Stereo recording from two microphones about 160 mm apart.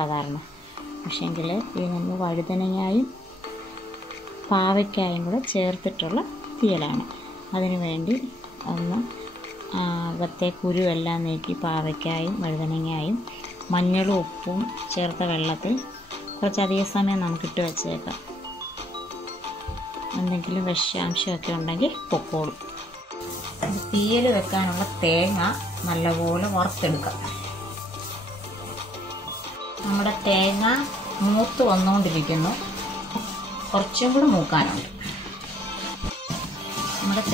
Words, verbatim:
സാധാരണ. പക്ഷേങ്കിൽ ഇത് നമ്മൾ വഴുതനങ്ങയും പാവയ്ക്കായും കൂടെ ചേർത്തിട്ടുള്ള തീയലാണ്. അതിനു വേണ്ടി ഒന്ന് അകത്തെ കുരുവെല്ലാം നീക്കി പാവയ്ക്കായും വഴുതനങ്ങയും മഞ്ഞളും ഉപ്പും ചേർത്ത വെള്ളത്തിൽ കുറച്ചധികം സമയം നമുക്കിട്ട് വെച്ചേക്കാം. എന്തെങ്കിലും വിഷാംശമൊക്കെ ഉണ്ടെങ്കിൽ പൊക്കോളും. തീയൽ വെക്കാനുള്ള തേങ്ങ നല്ലപോലെ വറുത്തെടുക്കാം. നമ്മുടെ തേങ്ങ മൂത്ത് വന്നുകൊണ്ടിരിക്കുന്നു, കുറച്ചും കൂടി മൂക്കാനുണ്ട്. നമ്മുടെ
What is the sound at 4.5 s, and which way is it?
A woman's voice, 25° left (ahead or behind).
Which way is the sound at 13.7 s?
40° left (ahead or behind).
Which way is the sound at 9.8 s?
30° left (ahead or behind).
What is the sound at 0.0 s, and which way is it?
A woman's voice, 30° left (ahead or behind).